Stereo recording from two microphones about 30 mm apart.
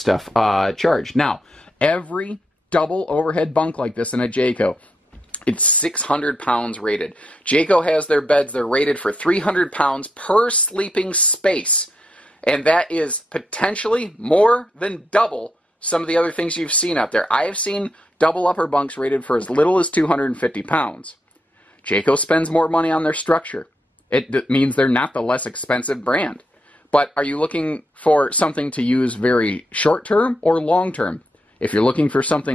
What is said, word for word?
stuff uh, charged. Now, every double overhead bunk like this in a Jayco, it's six hundred pounds rated. Jayco has their beds, they're rated for three hundred pounds per sleeping space. And that is potentially more than double some of the other things you've seen out there. I have seen double upper bunks rated for as little as two hundred fifty pounds. Jayco spends more money on their structure. It means they're not the less expensive brand. But are you looking for something to use very short term or long term? If you're looking for something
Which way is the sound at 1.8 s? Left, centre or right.
Left.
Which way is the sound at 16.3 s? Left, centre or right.
Left.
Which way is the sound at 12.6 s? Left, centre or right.
Left.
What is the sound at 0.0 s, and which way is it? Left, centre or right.
Speech, centre.